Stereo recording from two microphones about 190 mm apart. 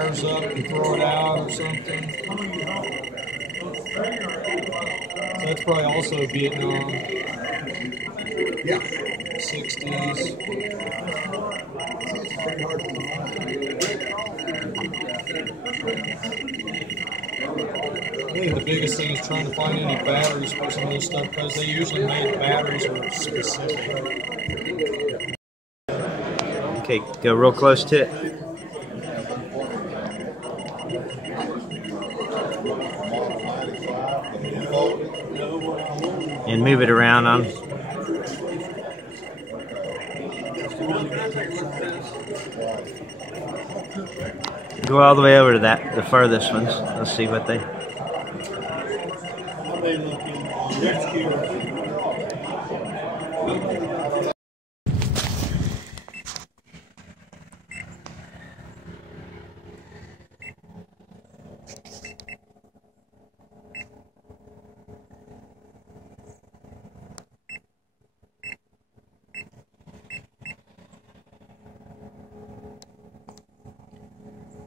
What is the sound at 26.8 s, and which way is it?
Speech, centre (ahead or behind).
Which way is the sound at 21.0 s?
10° left (ahead or behind).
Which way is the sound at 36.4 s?
Centre (ahead or behind).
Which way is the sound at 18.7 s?
50° right (ahead or behind).